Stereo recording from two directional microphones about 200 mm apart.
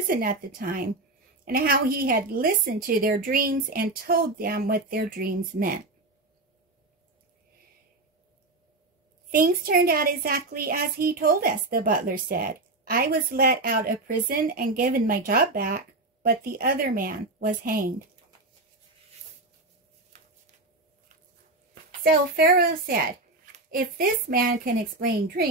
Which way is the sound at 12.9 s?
50° right (ahead or behind).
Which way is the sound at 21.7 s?
50° right (ahead or behind).